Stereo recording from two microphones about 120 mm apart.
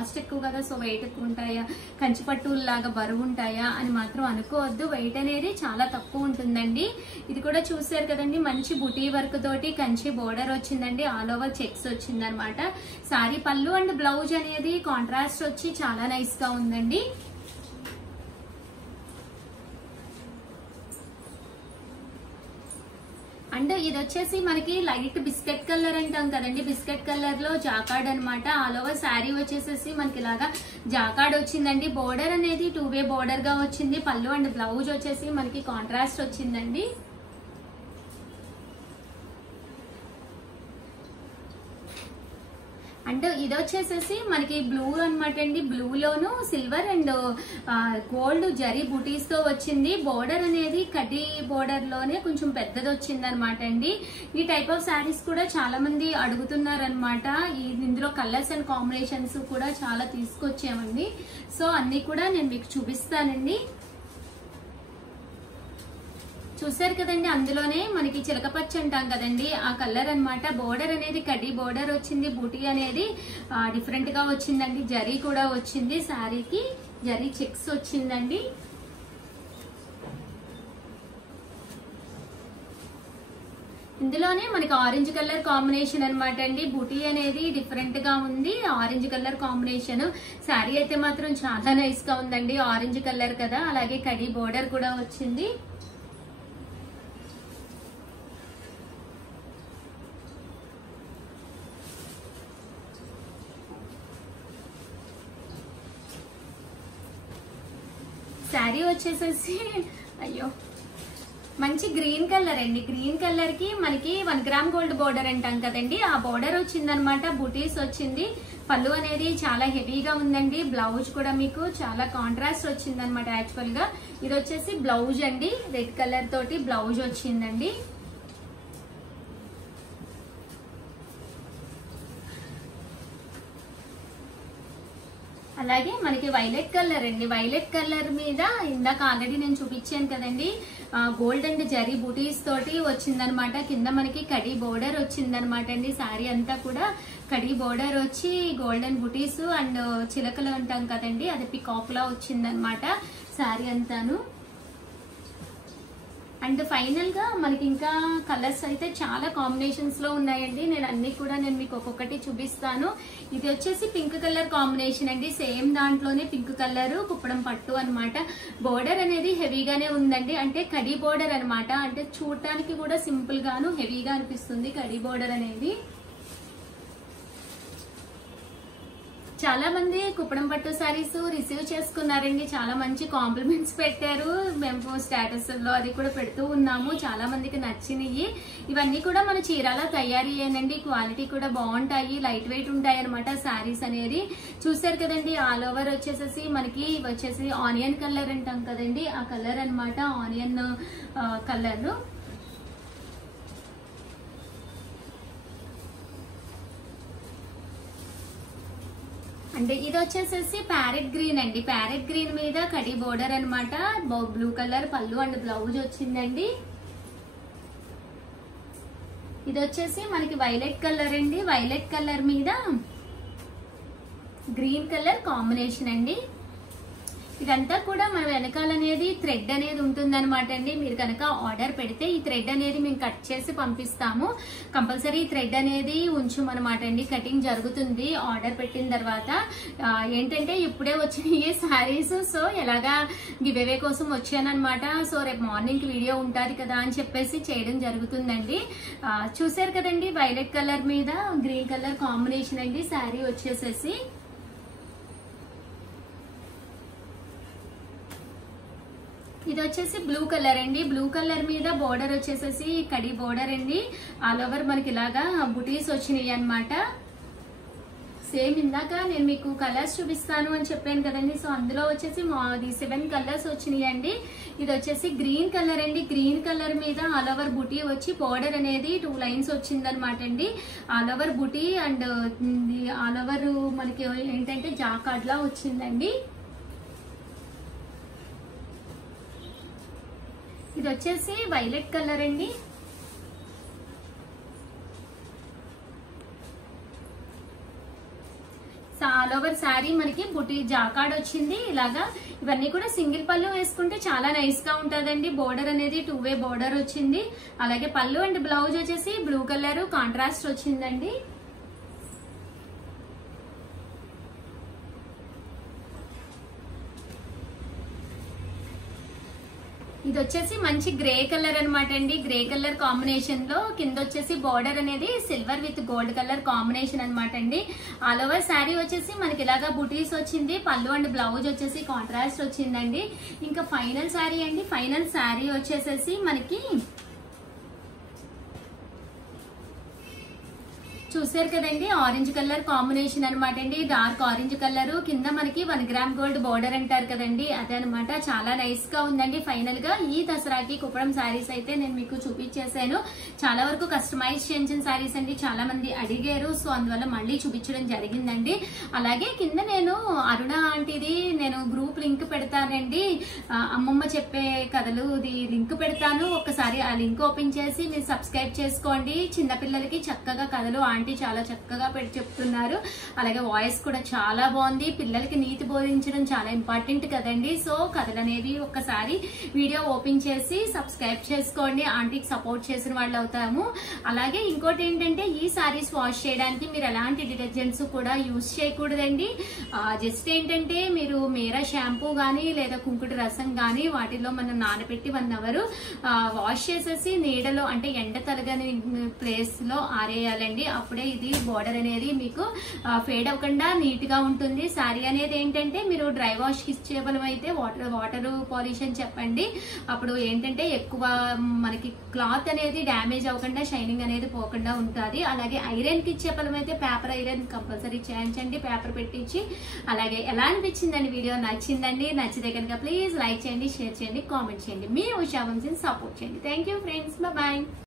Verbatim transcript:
Cost ఎక్కువ కదా, so wait ఎక్కువ ఉంటాయా, కంచి పట్టులాగా బరువు ఉంటాయా అని మాత్రం అనుకోవద్దు. వెయిట్ అనేది చాలా తక్కువ ఉంటుందండి. ఇది కూడా చూసారు కదండి, మంచి బుటీ వర్క్ తోటి కంచి బోర్డర్ వచ్చిందండి, ఆల్ ఓవర్ చెక్స్ వచ్చింది అనమాట. సారీ పళ్ళు అండ్ బ్లౌజ్ అనేది కాంట్రాస్ట్ వచ్చి చాలా నైస్ గా ఉందండి. అండ్ ఇది వచ్చేసి మనకి లైట్ బిస్కెట్ కలర్ అంటాం కదండి, బిస్కెట్ కలర్ లో జాకార్డ్ అనమాట. ఆల్ ఓవర్ శారీ వచ్చేసేసి మనకి ఇలాగా జాకార్డ్ వచ్చిందండి. బోర్డర్ అనేది టూ వే బోర్డర్ గా వచ్చింది. పళ్ళు అండ్ బ్లౌజ్ వచ్చేసి మనకి కాంట్రాస్ట్ వచ్చిందండి. అండ్ ఇది వచ్చేసేసి మనకి బ్లూ అనమాట అండి, బ్లూలోను సిల్వర్ అండ్ గోల్డ్ జరీ బూటీస్ తో వచ్చింది. బోర్డర్ అనేది కడ్డీ బోర్డర్ లోనే కొంచెం పెద్దది వచ్చింది అనమాట అండి. ఈ టైప్ ఆఫ్ శారీస్ కూడా చాలా మంది అడుగుతున్నారు అనమాట. ఇందులో కలర్స్ అండ్ కాంబినేషన్స్ కూడా చాలా తీసుకొచ్చామండి. సో అన్ని కూడా నేను మీకు చూపిస్తానండి. చూసారు కదండి, అందులోనే మనకి చిలకపచ్చ అంటాం కదండి, ఆ కలర్ అనమాట. బోర్డర్ అనేది కడ్డీ బోర్డర్ వచ్చింది, బూటీ అనేది డిఫరెంట్ గా వచ్చిందండి. జరీ కూడా వచ్చింది, శారీకి జరీ చెక్స్ వచ్చిందండి. ఇందులోనే మనకి ఆరెంజ్ కలర్ కాంబినేషన్ అనమాట అండి. బూటీ అనేది డిఫరెంట్ గా ఉంది, ఆరెంజ్ కలర్ కాంబినేషన్. శారీ అయితే మాత్రం చాలా నైస్ గా ఉందండి, ఆరెంజ్ కలర్ కదా. అలాగే కడ్డీ బోర్డర్ కూడా వచ్చింది. శారీ వచ్చేసేసి అయ్యో మంచి గ్రీన్ కలర్ అండి. గ్రీన్ కలర్ కి మనకి వన్ గ్రామ్ గోల్డ్ బోర్డర్ అంటాం కదండి, ఆ బోర్డర్ వచ్చిందనమాట. బూటీస్ వచ్చింది. పళ్ళు అనేది చాలా హెవీగా ఉందండి. బ్లౌజ్ కూడా మీకు చాలా కాంట్రాస్ట్ వచ్చింది అనమాట. యాక్చువల్ గా ఇది వచ్చేసి బ్లౌజ్ అండి, రెడ్ కలర్ తోటి బ్లౌజ్ వచ్చిందండి. అలాగే మనకి వైలెట్ కలర్ అండి, వైలెట్ కలర్ మీద ఇందాక ఆల్రెడీ నేను చూపించాను కదండి, గోల్డ్ అండ్ జరీ బూటీస్ తోటి వచ్చిందనమాట. కింద మనకి కడీ బోర్డర్ వచ్చిందనమాట అండి. శారీ అంతా కూడా కడీ బోర్డర్ వచ్చి గోల్డెన్ బూటీస్ అండ్ చిలకలు అంటాం కదండి, అది పికాక్ లా వచ్చిందనమాట శారీ అంతాను. అండ్ ఫైనల్ గా మనకి ఇంకా కలర్స్ అయితే చాలా కాంబినేషన్స్ లో ఉన్నాయండి. నేను అన్ని కూడా నేను మీకు ఒక్కొక్కటి చూపిస్తాను. ఇది వచ్చేసి పింక్ కలర్ కాంబినేషన్ అండి, సేమ్ దాంట్లోనే పింక్ కలర్ కుప్పడం పట్టు అనమాట. బోర్డర్ అనేది హెవీగానే ఉందండి, అంటే కడీ బోర్డర్ అనమాట. అంటే చూడటానికి కూడా సింపుల్ గాను హెవీగా అనిపిస్తుంది కడీ బోర్డర్ అనేది. చాలా మంది కుప్పడం పట్టు సారీస్ రిసీవ్ చేసుకున్నారండి, చాలా మంచి కాంప్లిమెంట్స్ పెట్టారు. మేము స్టేటస్ లో అది కూడా పెడుతూ ఉన్నాము, చాలా మందికి నచ్చినాయి. ఇవన్నీ కూడా మన చీరాల తయారీ అయ్యానండి, క్వాలిటీ కూడా బాగుంటాయి, లైట్ వెయిట్ ఉంటాయి అనమాట సారీస్ అనేది. చూసారు కదండి, ఆల్ ఓవర్ వచ్చేసేసి మనకి వచ్చేసి ఆనియన్ కలర్ అంటాం కదండి, ఆ కలర్ అనమాట, ఆనియన్ కలర్. అంటే ఇది వచ్చేసేసి ప్యారెట్ గ్రీన్ అండి, ప్యారెట్ గ్రీన్ మీద కడీ బోర్డర్ అనమాట. బ్లూ కలర్ పళ్ళు అండ్ బ్లౌజ్ వచ్చిందండి. ఇది వచ్చేసి మనకి వైలెట్ కలర్ అండి. వైలెట్ కలర్ మీద గ్రీన్ కలర్ కాంబినేషన్ అండి. ఇదంతా కూడా మన వెనకాల అనేది థ్రెడ్ అనేది ఉంటుంది అనమాట అండి. మీరు కనుక ఆర్డర్ పెడితే ఈ థ్రెడ్ అనేది మేము కట్ చేసి పంపిస్తాము. కంపల్సరీ థ్రెడ్ అనేది ఉంచుమనమాట అండి. కటింగ్ జరుగుతుంది ఆర్డర్ పెట్టిన తర్వాత. ఏంటంటే ఇప్పుడే వచ్చినాయి శారీస్, సో ఎలాగా గివ్ అవే కోసం వచ్చానమాట. సో రేపు మార్నింగ్ వీడియో ఉంటుంది కదా అని చెప్పేసి చేయడం జరుగుతుందండి. చూసారు కదండి, వైలెట్ కలర్ మీద గ్రీన్ కలర్ కాంబినేషన్ అండి శారీ వచ్చేసేసి. ఇది వచ్చేసి బ్లూ కలర్ అండి. బ్లూ కలర్ మీద బోర్డర్ వచ్చేసేసి కడి బోర్డర్ అండి. ఆల్ ఓవర్ మనకి ఇలాగా బుటీస్ వచ్చినాయి అనమాట. సేమ్ ఇందాక నేను మీకు కలర్స్ చూపిస్తాను అని చెప్పాను కదండి. సో అందులో వచ్చేసి మాది సెవెన్ కలర్స్ వచ్చినాయి అండి. ఇది వచ్చేసి గ్రీన్ కలర్ అండి. గ్రీన్ కలర్ మీద ఆల్ ఓవర్ బుటీ వచ్చి బోర్డర్ అనేది టూ లైన్స్ వచ్చిందనమాట అండి. All over buti and all over మనకి ఏంటంటే జాకార్డ్ లా వచ్చిందండి. ఇది వచ్చేసి వైలెట్ కలర్ అండి. ఆల్ ఓవర్ శారీ మనకి బుటీ జాకార్డ్ వచ్చింది ఇలాగా. ఇవన్నీ కూడా సింగిల్ పళ్ళు వేసుకుంటే చాలా నైస్ గా ఉంటుందండి. బోర్డర్ అనేది టూ వే బోర్డర్ వచ్చింది. అలాగే పళ్ళు అండ్ బ్లౌజ్ వచ్చేసి బ్లూ కలర్ కాంట్రాస్ట్ వచ్చిందండి. ఇది వచ్చేసి మంచి గ్రే కలర్ అనమాట అండి. గ్రే కలర్ కాంబినేషన్ లో కింద వచ్చేసి బోర్డర్ అనేది silver with gold colour combination అనమాట అండి. ఆల్ ఓవర్ శారీ వచ్చేసి మనకి ఇలాగా బుటీస్ వచ్చింది. పళ్ళు అండ్ బ్లౌజ్ వచ్చేసి కాంట్రాస్ట్ వచ్చిందండి. ఇంకా ఫైనల్ శారీ అండి. ఫైనల్ శారీ వచ్చేసేసి మనకి చూసారు కదండి, ఆరెంజ్ కలర్ కాంబినేషన్ అనమాట అండి. డార్క్ ఆరెంజ్ కలర్ కింద మనకి వన్ గ్రామ్ గోల్డ్ బోర్డర్ అంటారు కదండి, అదే అనమాట. చాలా నైస్ గా ఉందండి. ఫైనల్ గా ఈ దసరాకి కుప్పడం శారీస్ అయితే నేను మీకు చూపించేసాను. చాలా వరకు కస్టమైజ్ చేయించిన శారీస్ అండి, చాలా మంది అడిగారు. సో అందువల్ల మళ్ళీ చూపించడం జరిగిందండి. అలాగే కింద నేను అరుణ ఆంటీది నేను గ్రూప్ లింక్ పెడతానండి. అమ్మమ్మ చెప్పే కథలు లింక్ పెడతాను. ఒక్కసారి ఆ లింక్ ఓపెన్ చేసి మీరు సబ్స్క్రైబ్ చేసుకోండి. చిన్నపిల్లలకి చక్కగా కథలు ఆంటీ చాలా చక్కగా పెట్టి చెప్తున్నారు. అలాగే వాయిస్ కూడా చాలా బాగుంది. పిల్లలకి నీతి బోధించడం చాలా ఇంపార్టెంట్ కదండి. సో కథలు అనేవి ఒక్కసారి వీడియో ఓపెన్ చేసి సబ్స్క్రైబ్ చేసుకోండి. ఆంటీకి సపోర్ట్ చేసిన వాళ్ళు అవుతాము. అలాగే ఇంకోటి ఏంటంటే ఈ సారీస్ వాష్ చేయడానికి మీరు ఎలాంటి డిటర్జెంట్స్ కూడా యూజ్ చేయకూడదండి. జస్ట్ ఏంటంటే మీరు మేరా షాంపూ గానీ లేదా కుంకుడు రసం గానీ వాటిలో మనం నానబెట్టి వన్ అవర్ వాష్ చేసేసి నీడలో అంటే ఎండ తలగని ప్లేస్ లో ఆరేయాలండి. అప్పుడే ఇది బోర్డర్ అనేది మీకు ఫేడ్ అవ్వకుండా నీట్ గా ఉంటుంది. శారీ అనేది ఏంటంటే మీరు డ్రై వాష్ కి ఇచ్చేబలం అయితే వాటర్ వాటర్ పాలిష్ అని చెప్పండి. అప్పుడు ఏంటంటే ఎక్కువ మనకి క్లాత్ అనేది డ్యామేజ్ అవ్వకుండా షైనింగ్ అనేది పోకుండా ఉంటుంది. అలాగే ఐరన్ కి ఇచ్చే బలం అయితే పేపర్ ఐరన్ కంపల్సరీ చేయించండి, పేపర్ పెట్టించి. అలాగే ఎలా అనిపించిందండి వీడియో? నచ్చిందండి. నచ్చితే కనుక ప్లీజ్ లైక్ చేయండి, షేర్ చేయండి, కామెంట్ చేయండి. మీ ఉషా వంశీని సపోర్ట్ చేయండి. Thank you friends, bye.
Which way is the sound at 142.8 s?
5° left (ahead or behind).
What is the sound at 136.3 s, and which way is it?
A woman's voice, 5° left (ahead or behind).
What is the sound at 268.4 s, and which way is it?
A woman's voice, centre (ahead or behind).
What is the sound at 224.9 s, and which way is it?
A woman's voice, 10° left (ahead or behind).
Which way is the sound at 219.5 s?
Centre (ahead or behind).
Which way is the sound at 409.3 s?
Centre (ahead or behind).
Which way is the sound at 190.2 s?
5° left (ahead or behind).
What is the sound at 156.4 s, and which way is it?
A woman's voice, 5° left (ahead or behind).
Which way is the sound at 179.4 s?
10° left (ahead or behind).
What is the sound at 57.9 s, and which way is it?
A woman's voice, 5° left (ahead or behind).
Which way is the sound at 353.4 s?
5° left (ahead or behind).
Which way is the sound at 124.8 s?
10° left (ahead or behind).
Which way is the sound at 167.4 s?
10° left (ahead or behind).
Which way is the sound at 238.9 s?
Centre (ahead or behind).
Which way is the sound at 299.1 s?
Centre (ahead or behind).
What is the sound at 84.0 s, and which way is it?
A woman's voice, 5° left (ahead or behind).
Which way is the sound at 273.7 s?
10° left (ahead or behind).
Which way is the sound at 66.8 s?
5° left (ahead or behind).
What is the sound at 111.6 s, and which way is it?
A woman's voice, 5° left (ahead or behind).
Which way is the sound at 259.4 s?
Centre (ahead or behind).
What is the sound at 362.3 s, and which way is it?
A woman's voice, centre (ahead or behind).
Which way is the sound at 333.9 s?
Centre (ahead or behind).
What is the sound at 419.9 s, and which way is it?
A woman's voice, 5° left (ahead or behind).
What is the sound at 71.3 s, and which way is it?
A woman's voice, 5° left (ahead or behind).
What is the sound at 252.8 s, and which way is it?
A woman's voice, centre (ahead or behind).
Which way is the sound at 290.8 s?
5° left (ahead or behind).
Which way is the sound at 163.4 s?
Centre (ahead or behind).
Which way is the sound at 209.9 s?
Centre (ahead or behind).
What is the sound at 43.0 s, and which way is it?
A woman's voice, centre (ahead or behind).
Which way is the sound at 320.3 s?
Centre (ahead or behind).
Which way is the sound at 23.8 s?
Centre (ahead or behind).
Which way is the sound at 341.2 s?
5° left (ahead or behind).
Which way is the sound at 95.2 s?
Centre (ahead or behind).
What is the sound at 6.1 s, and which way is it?
A woman's voice, 10° left (ahead or behind).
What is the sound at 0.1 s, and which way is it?
A woman's voice, 5° left (ahead or behind).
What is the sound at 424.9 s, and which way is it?
A woman's voice, 5° left (ahead or behind).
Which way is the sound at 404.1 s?
5° left (ahead or behind).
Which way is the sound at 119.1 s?
10° left (ahead or behind).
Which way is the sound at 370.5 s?
Centre (ahead or behind).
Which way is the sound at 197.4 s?
5° left (ahead or behind).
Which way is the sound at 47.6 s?
5° left (ahead or behind).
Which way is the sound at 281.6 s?
5° left (ahead or behind).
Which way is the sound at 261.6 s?
5° left (ahead or behind).